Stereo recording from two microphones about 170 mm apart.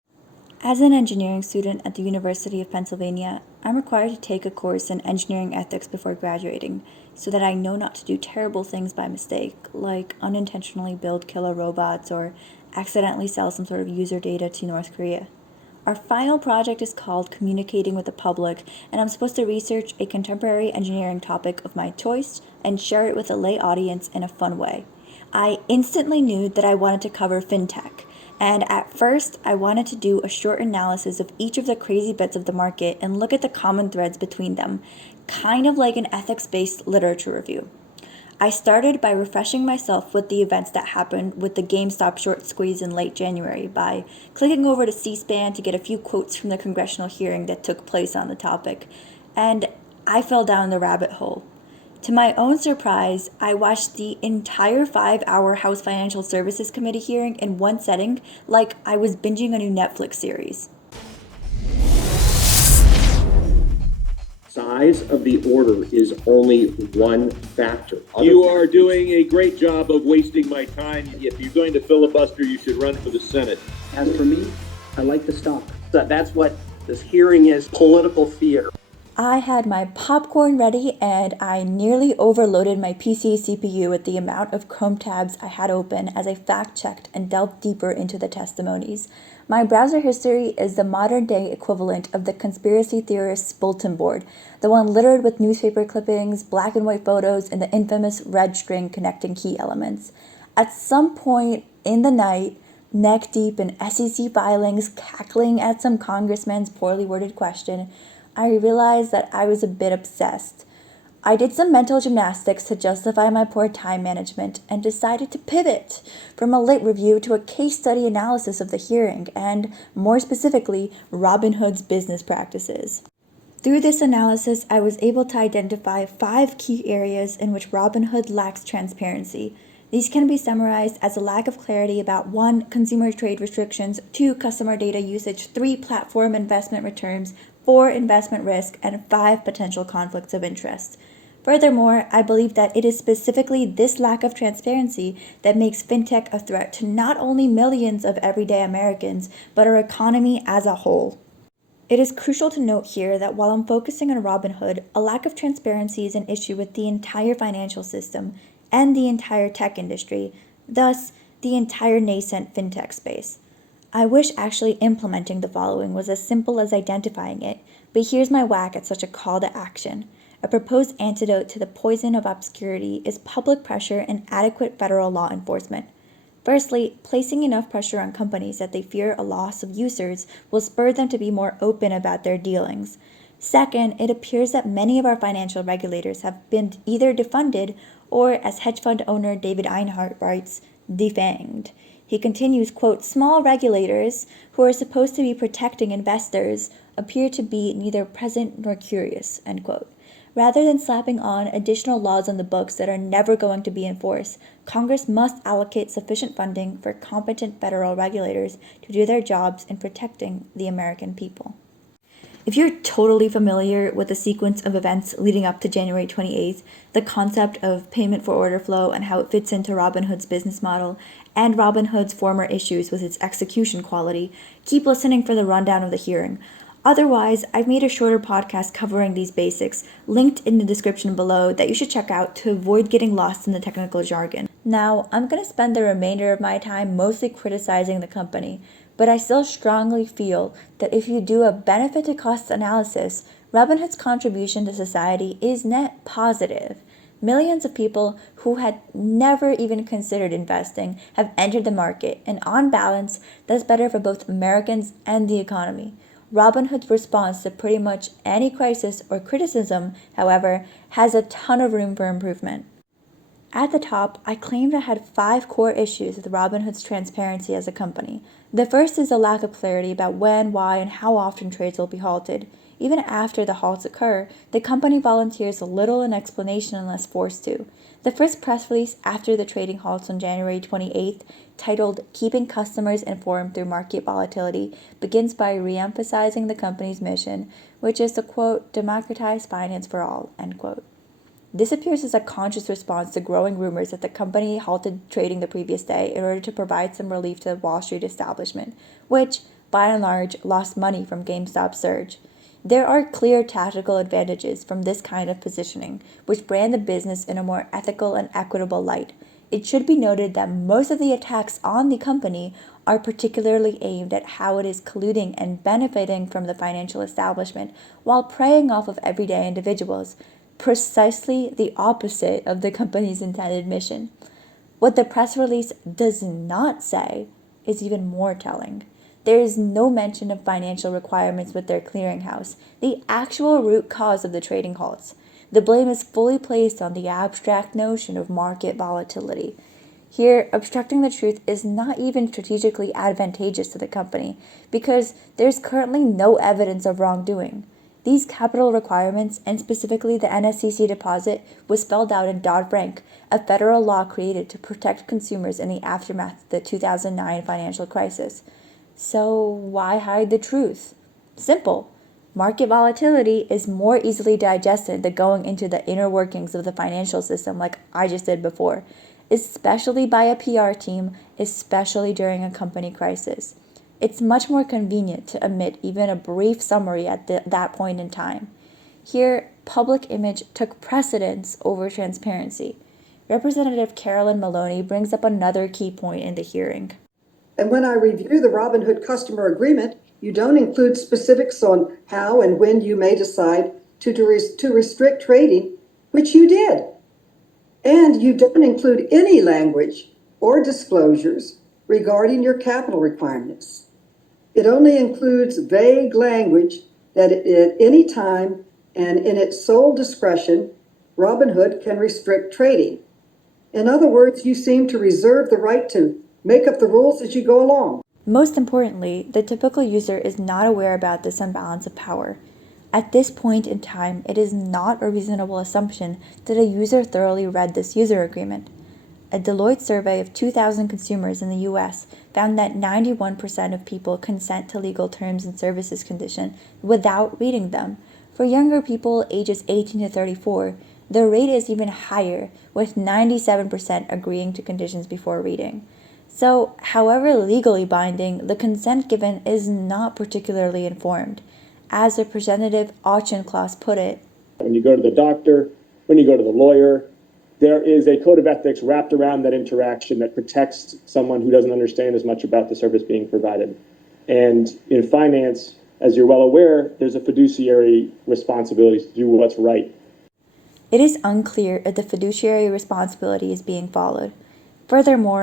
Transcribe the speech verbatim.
As an engineering student at the University of Pennsylvania, I'm required to take a course in engineering ethics before graduating, so that I know not to do terrible things by mistake, like unintentionally build killer robots or accidentally sell some sort of user data to North Korea. Our final project is called Communicating with the Public, and I'm supposed to research a contemporary engineering topic of my choice and share it with a lay audience in a fun way. I instantly knew that I wanted to cover fintech. And at first, I wanted to do a short analysis of each of the crazy bits of the market and look at the common threads between them, kind of like an ethics-based literature review. I started by refreshing myself with the events that happened with the GameStop short squeeze in late January by clicking over to C-SPAN to get a few quotes from the congressional hearing that took place on the topic, and I fell down the rabbit hole. To my own surprise, I watched the entire five-hour House Financial Services Committee hearing in one setting, like I was binging a new Netflix series. Size of the order is only one factor. Other you are factors. Doing a great job of wasting my time. If you're going to filibuster, you should run for the Senate. As for me, I like the stock. That's what this hearing is, political theater. I had my popcorn ready and I nearly overloaded my P C C P U with the amount of Chrome tabs I had open as I fact-checked and delved deeper into the testimonies. My browser history is the modern-day equivalent of the conspiracy theorist's bulletin board, the one littered with newspaper clippings, black and white photos, and the infamous red string connecting key elements. At some point in the night, neck deep in S E C filings, cackling at some congressman's poorly worded question, I realized that I was a bit obsessed. I did some mental gymnastics to justify my poor time management and decided to pivot from a lit review to a case study analysis of the hearing and, more specifically, Robinhood's business practices. Through this analysis, I was able to identify five key areas in which Robinhood lacks transparency. These can be summarized as a lack of clarity about one, consumer trade restrictions, two, customer data usage, three, platform investment returns, four, investment risk, and five, potential conflicts of interest. Furthermore, I believe that it is specifically this lack of transparency that makes fintech a threat to not only millions of everyday Americans, but our economy as a whole. It is crucial to note here that while I'm focusing on Robinhood, a lack of transparency is an issue with the entire financial system and the entire tech industry, thus the entire nascent fintech space. I wish actually implementing the following was as simple as identifying it, but here's my whack at such a call to action. A proposed antidote to the poison of obscurity is public pressure and adequate federal law enforcement. Firstly, placing enough pressure on companies that they fear a loss of users will spur them to be more open about their dealings. Second, it appears that many of our financial regulators have been either defunded or, as hedge fund owner David Einhart writes, defanged. He continues, quote, small regulators who are supposed to be protecting investors appear to be neither present nor curious, end quote. Rather than slapping on additional laws on the books that are never going to be enforced, Congress must allocate sufficient funding for competent federal regulators to do their jobs in protecting the American people. If you're totally familiar with the sequence of events leading up to January twenty-eighth, the concept of payment for order flow and how it fits into Robinhood's business model, and Robinhood's former issues with its execution quality, keep listening for the rundown of the hearing. Otherwise, I've made a shorter podcast covering these basics, linked in the description below, that you should check out to avoid getting lost in the technical jargon. Now, I'm going to spend the remainder of my time mostly criticizing the company, but I still strongly feel that if you do a benefit to cost analysis, Robinhood's contribution to society is net positive. Millions of people who had never even considered investing have entered the market, and on balance, that's better for both Americans and the economy. Robinhood's response to pretty much any crisis or criticism, however, has a ton of room for improvement. At the top, I claimed I had five core issues with Robinhood's transparency as a company. The first is a lack of clarity about when, why, and how often trades will be halted. Even after the halts occur, the company volunteers little in explanation unless forced to. The first press release after the trading halts on January twenty-eighth, titled Keeping Customers Informed Through Market Volatility, begins by re-emphasizing the company's mission, which is to, quote, democratize finance for all, end quote. This appears as a conscious response to growing rumors that the company halted trading the previous day in order to provide some relief to the Wall Street establishment, which, by and large, lost money from GameStop's surge. There are clear tactical advantages from this kind of positioning, which brand the business in a more ethical and equitable light. It should be noted that most of the attacks on the company are particularly aimed at how it is colluding and benefiting from the financial establishment while preying off of everyday individuals, precisely the opposite of the company's intended mission. What the press release does not say is even more telling. There is no mention of financial requirements with their clearinghouse, the actual root cause of the trading halts. The blame is fully placed on the abstract notion of market volatility. Here, obstructing the truth is not even strategically advantageous to the company because there's currently no evidence of wrongdoing. These capital requirements, and specifically the N S E C deposit, was spelled out in Dodd-Frank, a federal law created to protect consumers in the aftermath of the two thousand nine financial crisis. So why hide the truth? Simple. Market volatility is more easily digested than going into the inner workings of the financial system like I just did before, especially by a P R team, especially during a company crisis. It's much more convenient to omit even a brief summary at the, that point in time. Here, public image took precedence over transparency. Representative Carolyn Maloney brings up another key point in the hearing. And when I review the Robinhood customer agreement, you don't include specifics on how and when you may decide to, to, to restrict trading, which you did. And you don't include any language or disclosures regarding your capital requirements. It only includes vague language that at any time and in its sole discretion, Robinhood can restrict trading. In other words, you seem to reserve the right to make up the rules as you go along. Most importantly, the typical user is not aware about this imbalance of power. At this point in time, it is not a reasonable assumption that a user thoroughly read this user agreement. A Deloitte survey of two thousand consumers in the U S found that ninety-one percent of people consent to legal terms and services condition without reading them. For younger people ages eighteen to thirty-four, the rate is even higher, with ninety-seven percent agreeing to conditions before reading. So, however legally binding, the consent given is not particularly informed. As Representative Auchincloss put it, when you go to the doctor, when you go to the lawyer, there is a code of ethics wrapped around that interaction that protects someone who doesn't understand as much about the service being provided. And in finance, as you're well aware, there's a fiduciary responsibility to do what's right. It is unclear if the fiduciary responsibility is being followed. Furthermore,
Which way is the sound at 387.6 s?
10° right (ahead or behind).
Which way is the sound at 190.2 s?
45° left (ahead or behind).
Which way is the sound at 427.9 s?
25° left (ahead or behind).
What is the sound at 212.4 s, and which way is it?
Speech, 45° left (ahead or behind).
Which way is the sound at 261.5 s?
30° left (ahead or behind).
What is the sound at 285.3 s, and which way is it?
Speech, 25° left (ahead or behind).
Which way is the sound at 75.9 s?
50° left (ahead or behind).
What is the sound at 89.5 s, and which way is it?
Speech, 15° left (ahead or behind).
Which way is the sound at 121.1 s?
35° left (ahead or behind).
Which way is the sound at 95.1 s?
15° left (ahead or behind).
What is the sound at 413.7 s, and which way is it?
Speech, 5° right (ahead or behind).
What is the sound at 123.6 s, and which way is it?
Speech, 45° left (ahead or behind).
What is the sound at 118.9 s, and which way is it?
Speech, 20° left (ahead or behind).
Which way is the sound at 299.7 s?
25° left (ahead or behind).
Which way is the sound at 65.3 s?
Centre (ahead or behind).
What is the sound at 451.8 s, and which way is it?
Speech, 30° left (ahead or behind).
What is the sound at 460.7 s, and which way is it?
Speech, 15° left (ahead or behind).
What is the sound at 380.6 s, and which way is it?
A woman's voice, 20° left (ahead or behind).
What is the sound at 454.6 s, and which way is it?
Speech, 5° left (ahead or behind).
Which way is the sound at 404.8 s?
Centre (ahead or behind).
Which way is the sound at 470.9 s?
30° left (ahead or behind).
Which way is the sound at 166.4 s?
35° left (ahead or behind).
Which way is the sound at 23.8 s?
40° left (ahead or behind).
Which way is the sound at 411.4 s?
5° left (ahead or behind).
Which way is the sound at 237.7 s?
35° left (ahead or behind).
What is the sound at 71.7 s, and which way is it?
Speech, 45° left (ahead or behind).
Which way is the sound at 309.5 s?
25° left (ahead or behind).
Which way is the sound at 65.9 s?
45° left (ahead or behind).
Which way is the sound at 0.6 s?
40° left (ahead or behind).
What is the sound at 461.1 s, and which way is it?
Speech, centre (ahead or behind).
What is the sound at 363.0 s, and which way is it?
A woman's voice, 50° left (ahead or behind).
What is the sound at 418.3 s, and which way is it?
A woman's voice, 25° left (ahead or behind).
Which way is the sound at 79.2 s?
30° left (ahead or behind).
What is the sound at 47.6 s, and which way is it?
A woman's voice, 40° left (ahead or behind).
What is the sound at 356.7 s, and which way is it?
A woman's voice, 25° left (ahead or behind).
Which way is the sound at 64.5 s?
50° left (ahead or behind).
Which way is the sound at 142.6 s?
45° left (ahead or behind).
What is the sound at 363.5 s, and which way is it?
A woman's voice, 25° left (ahead or behind).